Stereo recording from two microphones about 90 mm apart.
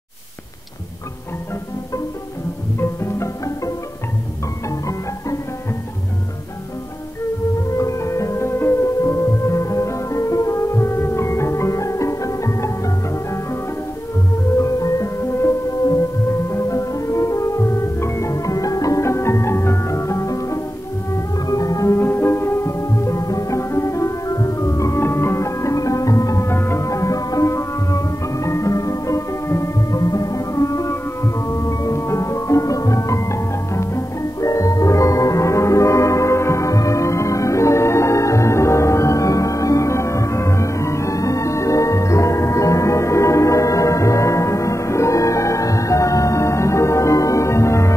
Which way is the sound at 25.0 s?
30° left (ahead or behind).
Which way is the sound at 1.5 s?
35° left (ahead or behind).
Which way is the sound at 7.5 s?
40° left (ahead or behind).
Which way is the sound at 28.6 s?
35° left (ahead or behind).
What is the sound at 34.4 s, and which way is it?
Music, 35° left (ahead or behind).